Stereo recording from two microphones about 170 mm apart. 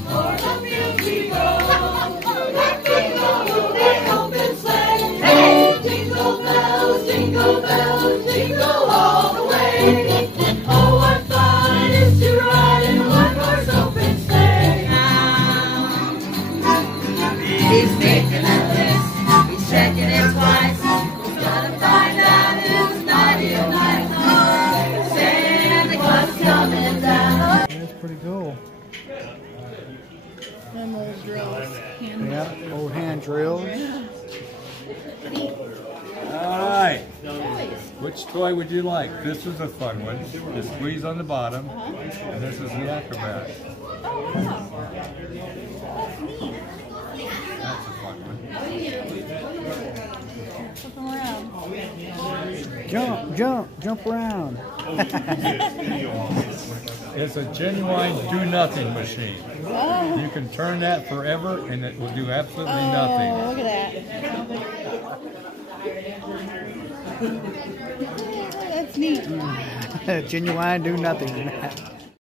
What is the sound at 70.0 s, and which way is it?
Speech, 5° left (ahead or behind).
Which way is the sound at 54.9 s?
15° left (ahead or behind).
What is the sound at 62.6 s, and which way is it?
Speech, 45° left (ahead or behind).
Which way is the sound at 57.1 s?
20° right (ahead or behind).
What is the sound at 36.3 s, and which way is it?
Livestock, 15° left (ahead or behind).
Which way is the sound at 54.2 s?
15° left (ahead or behind).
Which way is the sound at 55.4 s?
35° left (ahead or behind).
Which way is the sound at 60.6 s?
15° right (ahead or behind).